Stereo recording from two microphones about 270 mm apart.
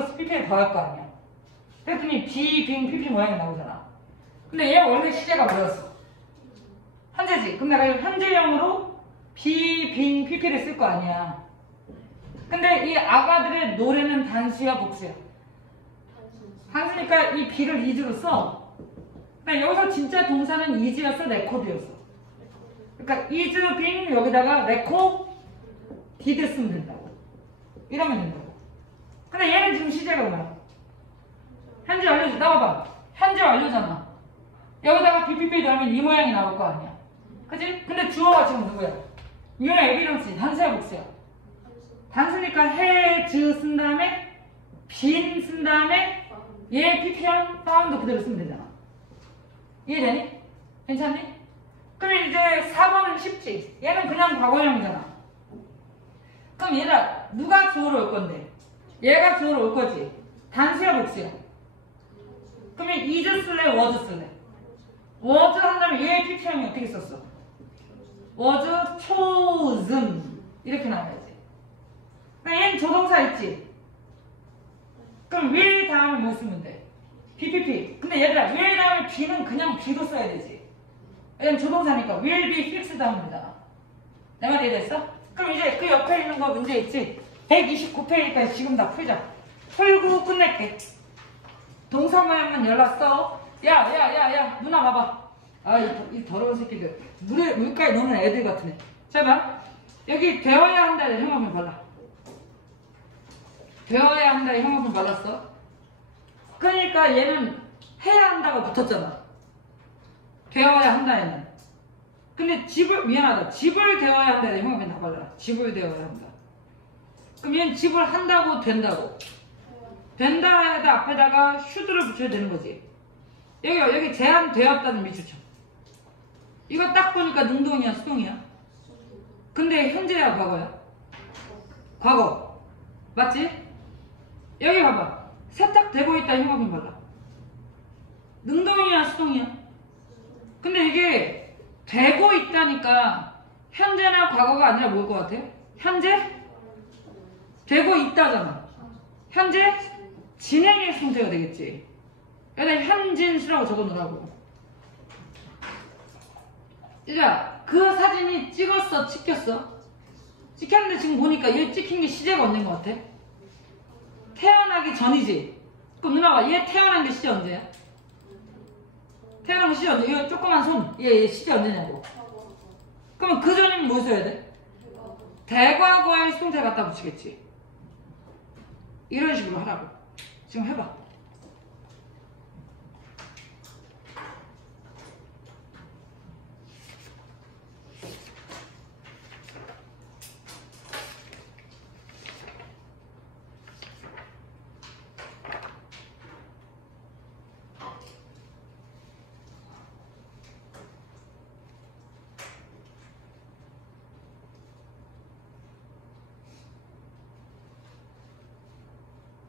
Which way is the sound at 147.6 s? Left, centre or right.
Left.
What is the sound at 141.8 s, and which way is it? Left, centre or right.
A woman's voice, left.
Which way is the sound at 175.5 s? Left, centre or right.
Left.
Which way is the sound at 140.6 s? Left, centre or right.
Left.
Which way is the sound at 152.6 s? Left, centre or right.
Left.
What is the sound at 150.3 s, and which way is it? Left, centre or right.
A woman's voice, left.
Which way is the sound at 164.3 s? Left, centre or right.
Left.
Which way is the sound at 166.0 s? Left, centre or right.
Left.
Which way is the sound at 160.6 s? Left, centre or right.
Left.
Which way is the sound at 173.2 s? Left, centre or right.
Left.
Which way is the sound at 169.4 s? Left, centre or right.
Left.